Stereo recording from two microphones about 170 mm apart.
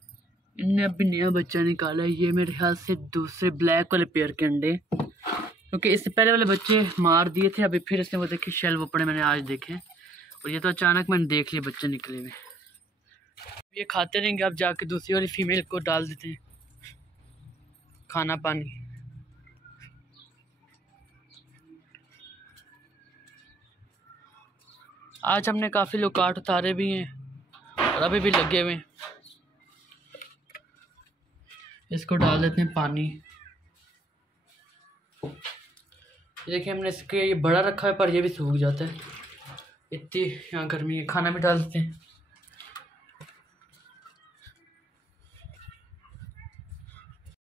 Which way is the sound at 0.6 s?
15° right (ahead or behind).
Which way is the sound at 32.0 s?
Centre (ahead or behind).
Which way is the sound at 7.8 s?
5° left (ahead or behind).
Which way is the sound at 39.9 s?
10° left (ahead or behind).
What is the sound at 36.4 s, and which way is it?
Speech, 5° right (ahead or behind).